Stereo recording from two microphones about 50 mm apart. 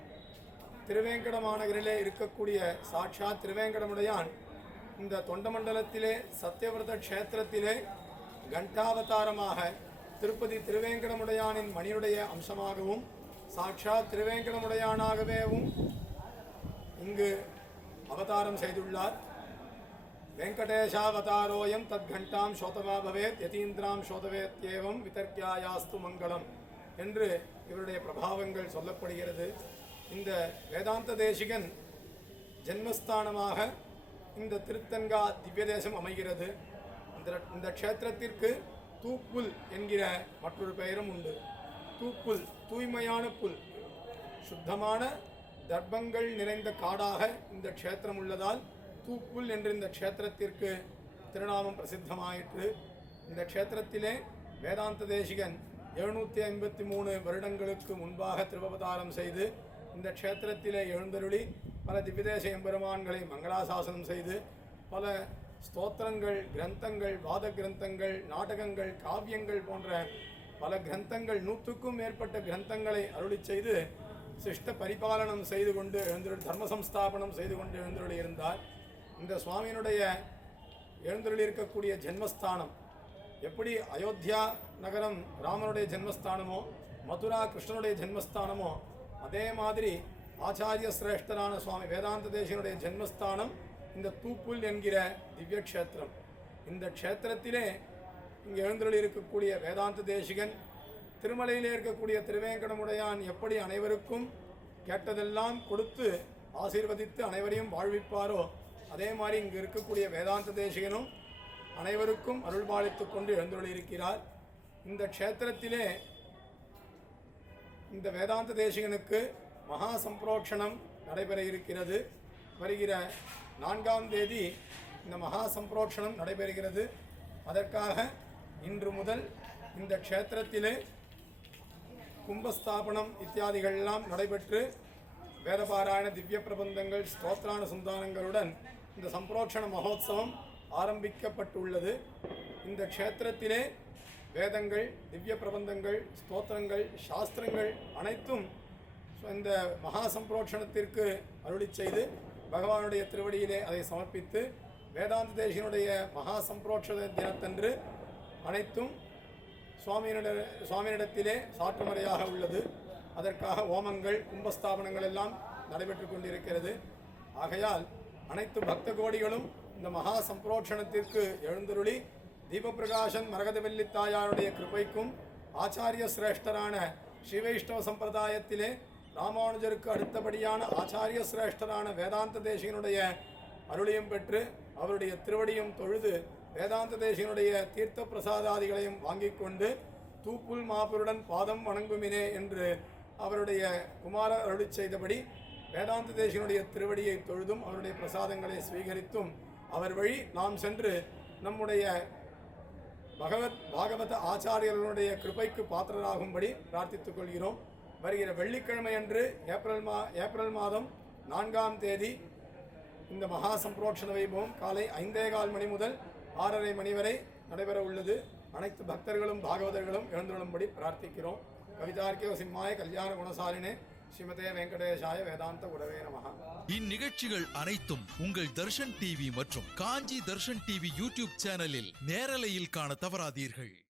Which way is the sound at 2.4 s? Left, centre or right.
Centre.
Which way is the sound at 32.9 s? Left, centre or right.
Centre.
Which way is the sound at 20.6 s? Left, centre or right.
Centre.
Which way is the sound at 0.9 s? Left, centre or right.
Centre.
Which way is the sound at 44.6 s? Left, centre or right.
Centre.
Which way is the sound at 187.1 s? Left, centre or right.
Centre.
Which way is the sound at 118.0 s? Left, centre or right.
Centre.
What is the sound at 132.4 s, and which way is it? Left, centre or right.
A man's voice, centre.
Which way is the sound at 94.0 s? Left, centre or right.
Centre.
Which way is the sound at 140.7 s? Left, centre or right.
Centre.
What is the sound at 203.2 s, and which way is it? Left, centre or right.
A man's voice, centre.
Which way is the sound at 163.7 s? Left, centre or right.
Centre.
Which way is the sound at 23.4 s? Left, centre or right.
Centre.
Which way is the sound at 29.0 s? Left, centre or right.
Right.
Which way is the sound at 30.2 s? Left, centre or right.
Centre.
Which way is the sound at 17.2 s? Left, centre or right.
Centre.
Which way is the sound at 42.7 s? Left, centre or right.
Centre.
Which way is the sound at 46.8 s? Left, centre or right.
Centre.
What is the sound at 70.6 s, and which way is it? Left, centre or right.
A man's voice, centre.